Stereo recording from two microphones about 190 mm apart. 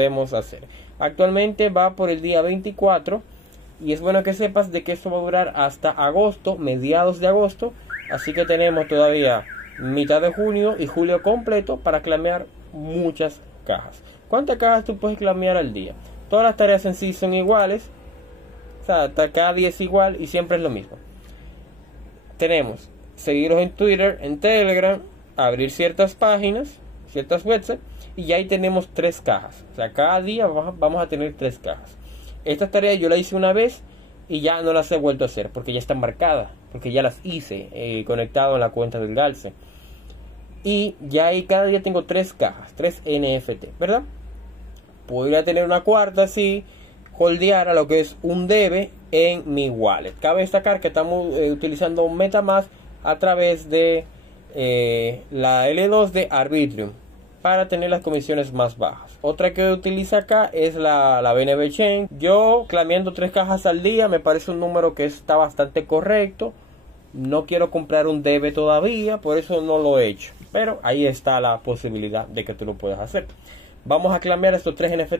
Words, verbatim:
Podemos hacer. Actualmente va por el día veinticuatro y es bueno que sepas de que esto va a durar hasta agosto, mediados de agosto, así que tenemos todavía mitad de junio y julio completo para clamear muchas cajas. ¿Cuántas cajas tú puedes clamear al día? Todas las tareas en sí son iguales, o sea, cada día es igual y siempre es lo mismo. Tenemos seguirlos en Twitter, en Telegram, abrir ciertas páginas, ciertas websites, y ya ahí tenemos tres cajas. O sea, cada día vamos a tener tres cajas. Estas tareas yo las hice una vez y ya no las he vuelto a hacer porque ya están marcadas, porque ya las hice eh, conectado en la cuenta del Galce. Y ya ahí cada día tengo tres cajas, tres N F T, ¿verdad? Podría tener una cuarta así, holdear a lo que es un debe en mi wallet. Cabe destacar que estamos eh, utilizando MetaMask a través de eh, la L dos de Arbitrium para tener las comisiones más bajas. Otra que utiliza acá es la, la B N B Chain. Yo clameando tres cajas al día me parece un número que está bastante correcto. No quiero comprar un debe todavía, por eso no lo he hecho, pero ahí está la posibilidad de que tú lo puedas hacer. Vamos a clamear estos tres N F T.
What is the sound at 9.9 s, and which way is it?
Speech, 20° right (ahead or behind).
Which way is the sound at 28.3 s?
25° right (ahead or behind).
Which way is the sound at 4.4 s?
20° right (ahead or behind).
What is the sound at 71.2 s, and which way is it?
Speech, 20° right (ahead or behind).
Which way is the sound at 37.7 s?
20° right (ahead or behind).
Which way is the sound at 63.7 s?
20° right (ahead or behind).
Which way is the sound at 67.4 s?
40° right (ahead or behind).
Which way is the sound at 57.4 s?
30° right (ahead or behind).